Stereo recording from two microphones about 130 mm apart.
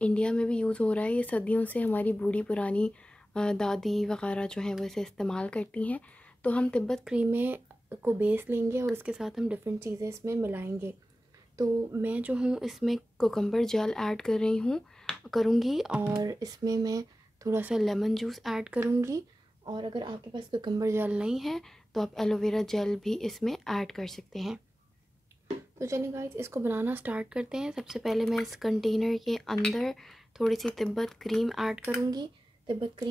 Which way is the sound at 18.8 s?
20° right (ahead or behind).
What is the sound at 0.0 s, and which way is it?
Speech, 10° left (ahead or behind).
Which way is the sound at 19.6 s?
35° right (ahead or behind).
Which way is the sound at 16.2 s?
30° right (ahead or behind).